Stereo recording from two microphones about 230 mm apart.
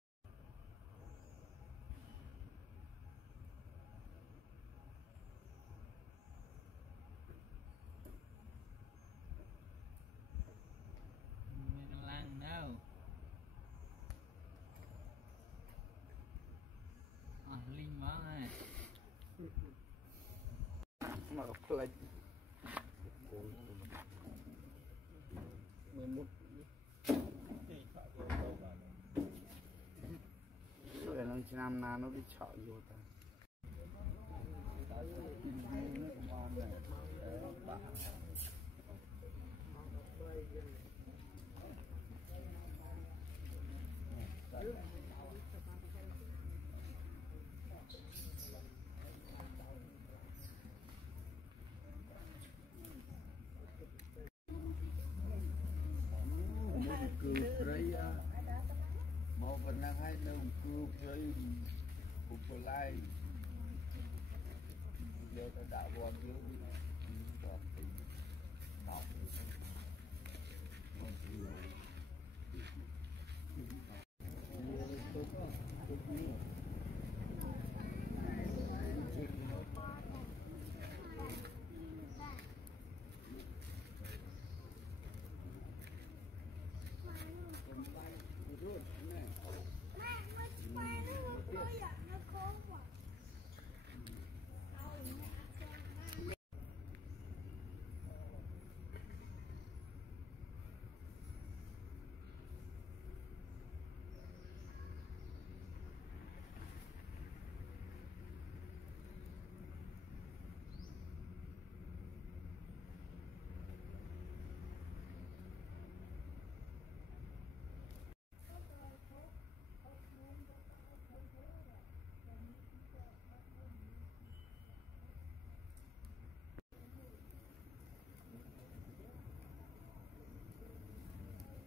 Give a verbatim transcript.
Không lăn đâu. À, linh quá này. Mà có plek. mười một. Rồi nó chỉ năm na nó đi chọn vô ta. Mau pernah hai nunggu chơi bubur lain dia tak ada buat dia buat ini tak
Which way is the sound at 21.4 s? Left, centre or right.
Centre.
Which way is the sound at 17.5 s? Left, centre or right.
Right.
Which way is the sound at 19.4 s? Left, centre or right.
Right.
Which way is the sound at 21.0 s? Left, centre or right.
Centre.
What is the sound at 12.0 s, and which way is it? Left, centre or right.
Vehicle, right.